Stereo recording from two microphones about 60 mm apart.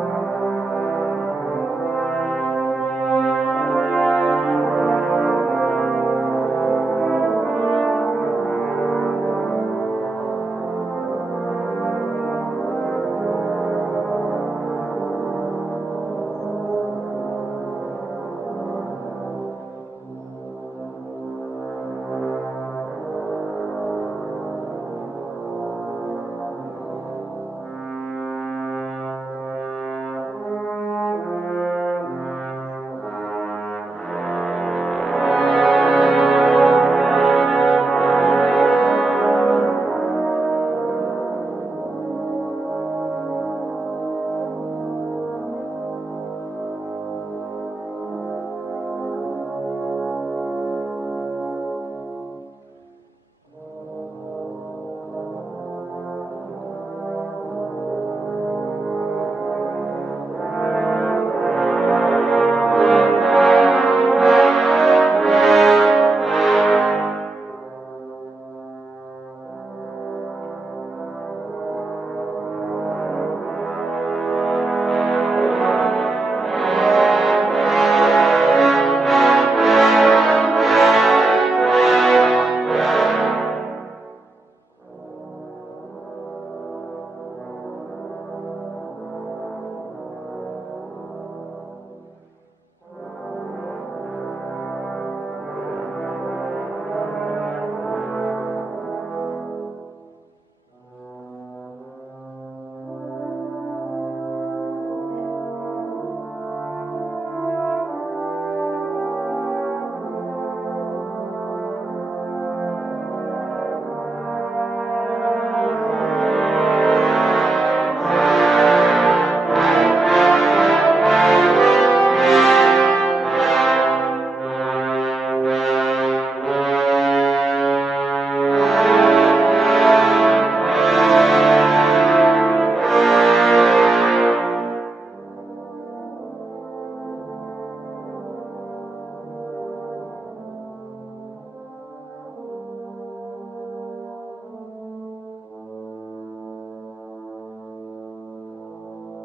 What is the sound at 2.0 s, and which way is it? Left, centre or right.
Brass instrument, centre.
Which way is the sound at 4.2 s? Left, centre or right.
Centre.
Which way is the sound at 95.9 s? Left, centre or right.
Centre.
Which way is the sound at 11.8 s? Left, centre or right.
Left.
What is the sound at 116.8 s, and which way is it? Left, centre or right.
Brass instrument, centre.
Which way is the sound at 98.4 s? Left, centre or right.
Left.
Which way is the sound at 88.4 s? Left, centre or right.
Left.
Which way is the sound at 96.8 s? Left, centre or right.
Left.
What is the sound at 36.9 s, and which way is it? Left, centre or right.
Brass instrument, centre.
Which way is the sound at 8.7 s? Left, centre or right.
Left.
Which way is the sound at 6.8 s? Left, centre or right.
Centre.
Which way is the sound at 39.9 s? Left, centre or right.
Centre.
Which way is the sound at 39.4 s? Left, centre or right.
Centre.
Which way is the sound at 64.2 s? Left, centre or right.
Centre.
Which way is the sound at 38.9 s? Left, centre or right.
Centre.